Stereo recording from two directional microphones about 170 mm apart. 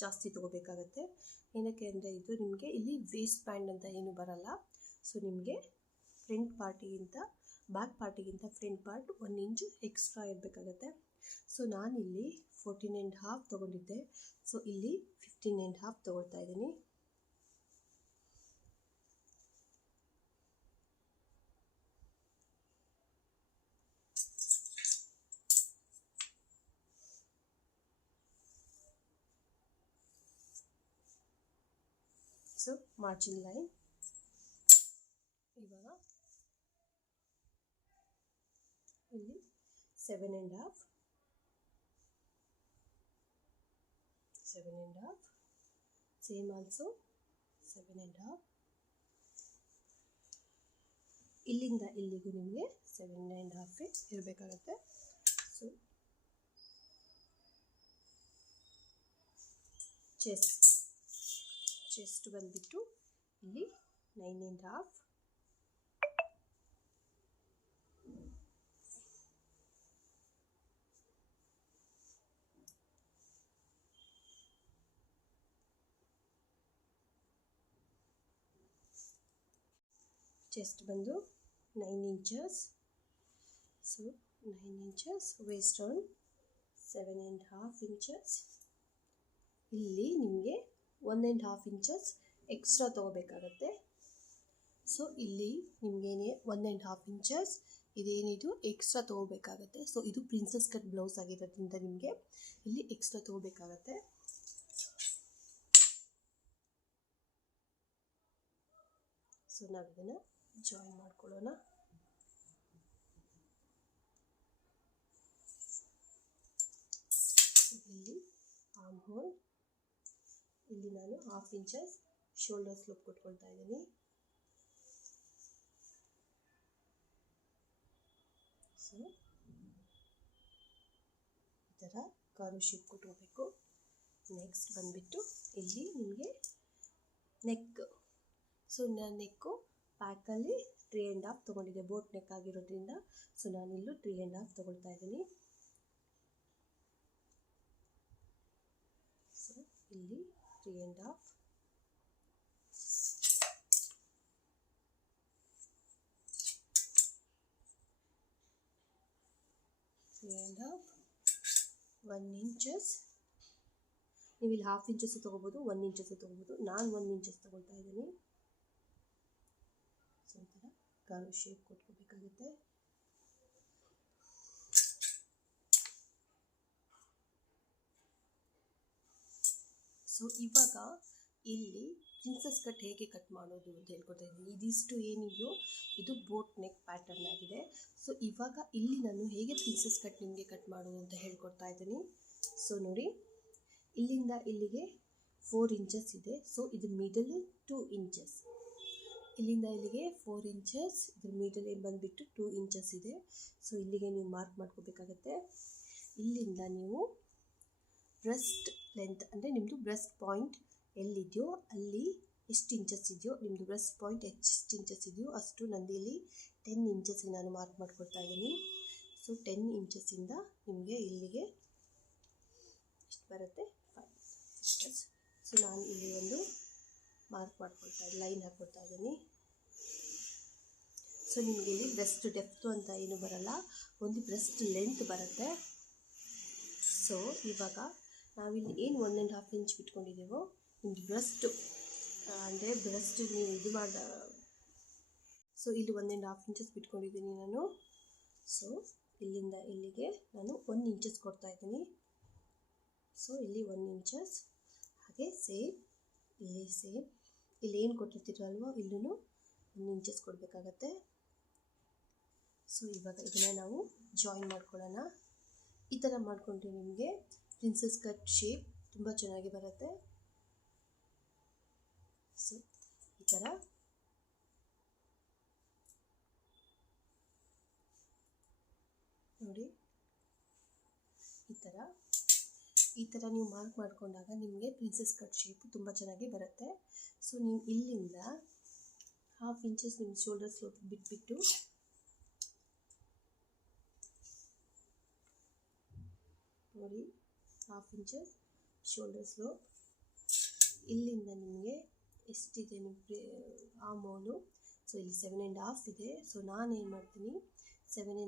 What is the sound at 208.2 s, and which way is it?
Speech, centre (ahead or behind).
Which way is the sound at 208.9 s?
15° left (ahead or behind).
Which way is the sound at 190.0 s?
Centre (ahead or behind).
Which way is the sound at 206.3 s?
5° right (ahead or behind).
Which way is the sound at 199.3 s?
10° right (ahead or behind).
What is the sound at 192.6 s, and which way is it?
Speech, 25° right (ahead or behind).